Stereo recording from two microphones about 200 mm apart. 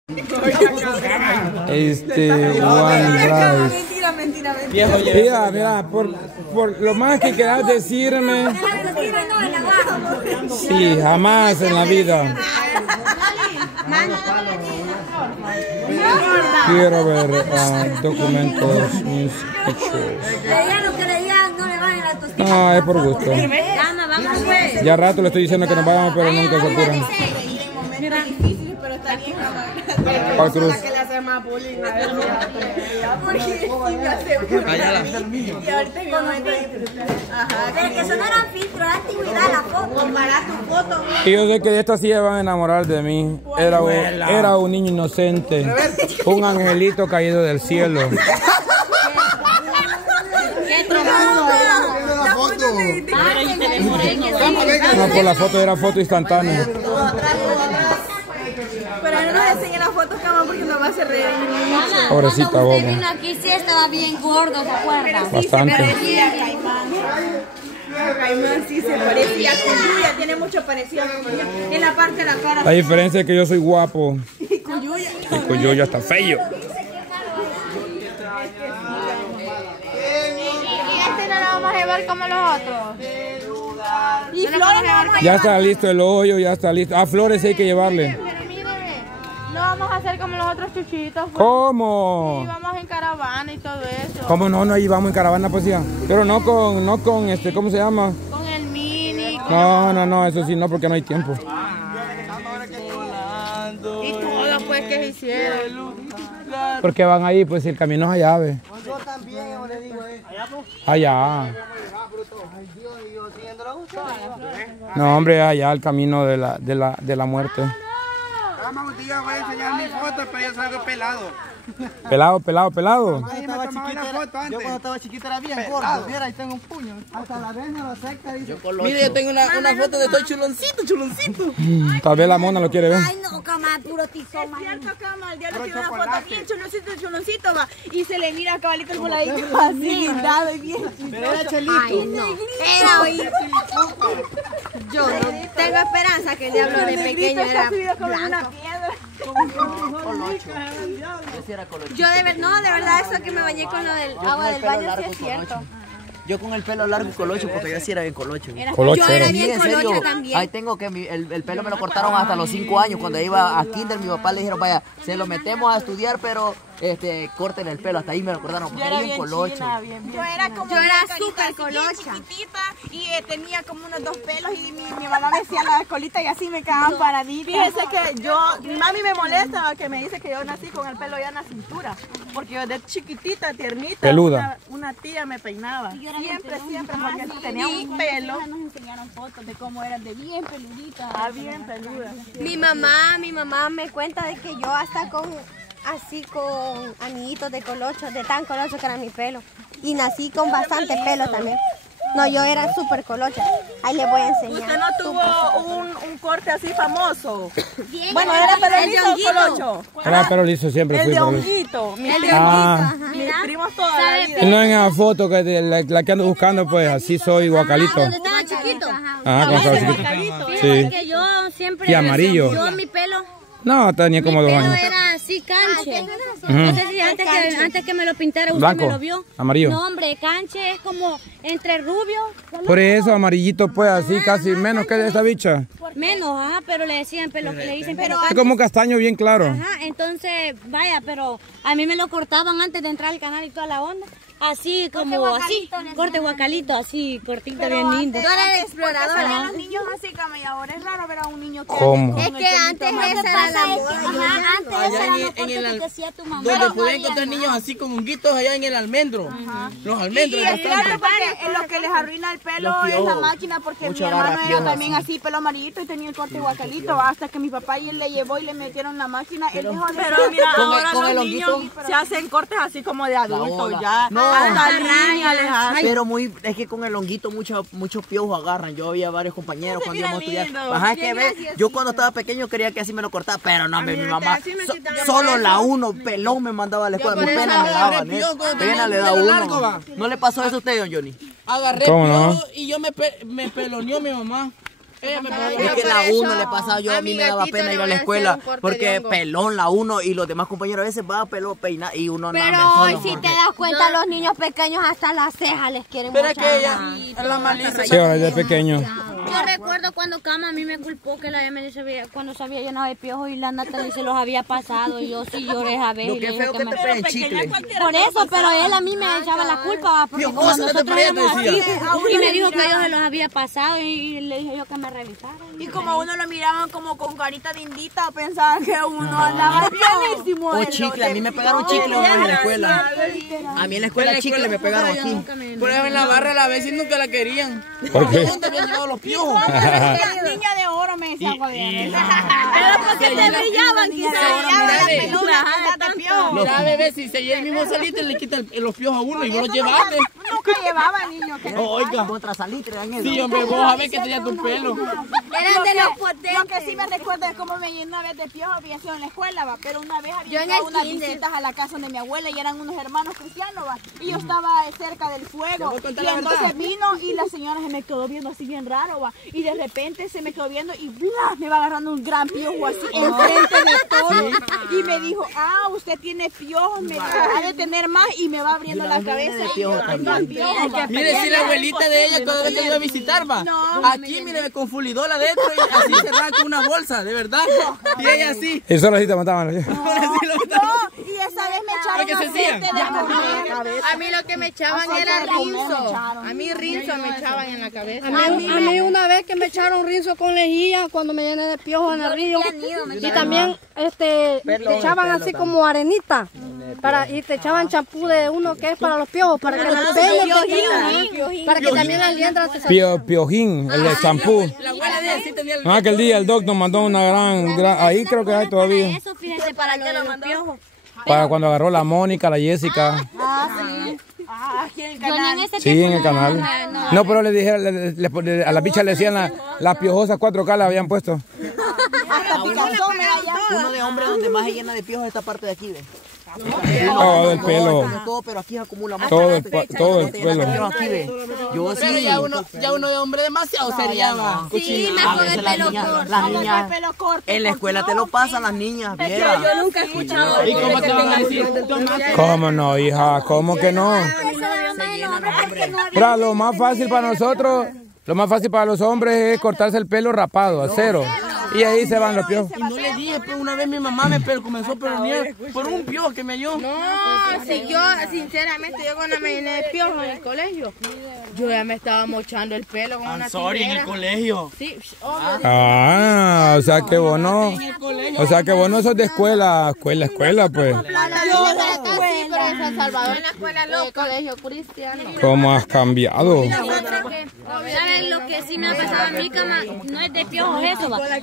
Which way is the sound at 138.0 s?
40° right (ahead or behind).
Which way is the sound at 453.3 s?
20° left (ahead or behind).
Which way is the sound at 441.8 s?
20° left (ahead or behind).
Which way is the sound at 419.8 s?
60° right (ahead or behind).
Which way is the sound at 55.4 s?
20° right (ahead or behind).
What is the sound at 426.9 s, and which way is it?
A man's voice, 10° left (ahead or behind).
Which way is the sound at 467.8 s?
55° left (ahead or behind).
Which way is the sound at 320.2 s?
55° left (ahead or behind).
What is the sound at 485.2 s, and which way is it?
Speech, 35° left (ahead or behind).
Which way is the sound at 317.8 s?
25° right (ahead or behind).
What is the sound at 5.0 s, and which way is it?
Speech, 25° right (ahead or behind).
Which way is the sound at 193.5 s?
15° left (ahead or behind).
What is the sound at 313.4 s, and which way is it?
Speech, 20° right (ahead or behind).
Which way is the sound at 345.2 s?
60° right (ahead or behind).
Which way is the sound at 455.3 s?
45° right (ahead or behind).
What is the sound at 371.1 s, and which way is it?
Speech, 15° right (ahead or behind).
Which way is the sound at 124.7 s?
10° left (ahead or behind).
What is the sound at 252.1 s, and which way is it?
A child's voice, 50° left (ahead or behind).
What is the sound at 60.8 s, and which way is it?
Chatter, 65° right (ahead or behind).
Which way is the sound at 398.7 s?
50° left (ahead or behind).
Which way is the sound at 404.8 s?
5° left (ahead or behind).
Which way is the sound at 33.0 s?
55° right (ahead or behind).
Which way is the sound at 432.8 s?
25° right (ahead or behind).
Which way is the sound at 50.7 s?
25° right (ahead or behind).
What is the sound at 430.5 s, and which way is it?
A man's voice, 5° left (ahead or behind).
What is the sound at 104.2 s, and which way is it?
Music, 45° left (ahead or behind).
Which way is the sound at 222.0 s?
45° right (ahead or behind).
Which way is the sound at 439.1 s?
30° left (ahead or behind).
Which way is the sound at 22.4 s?
30° right (ahead or behind).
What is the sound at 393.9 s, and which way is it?
Speech, 60° left (ahead or behind).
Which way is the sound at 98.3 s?
30° left (ahead or behind).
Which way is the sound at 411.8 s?
45° left (ahead or behind).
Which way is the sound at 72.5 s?
35° right (ahead or behind).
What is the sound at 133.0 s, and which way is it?
Speech, 50° left (ahead or behind).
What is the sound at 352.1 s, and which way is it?
Speech, 10° left (ahead or behind).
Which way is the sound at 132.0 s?
25° right (ahead or behind).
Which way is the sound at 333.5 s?
45° left (ahead or behind).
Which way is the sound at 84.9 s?
40° right (ahead or behind).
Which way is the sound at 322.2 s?
40° right (ahead or behind).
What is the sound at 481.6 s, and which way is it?
A child's voice, 20° left (ahead or behind).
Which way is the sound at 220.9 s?
65° right (ahead or behind).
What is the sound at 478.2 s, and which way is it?
Speech, 35° left (ahead or behind).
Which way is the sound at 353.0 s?
30° left (ahead or behind).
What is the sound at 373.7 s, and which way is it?
Speech, 55° left (ahead or behind).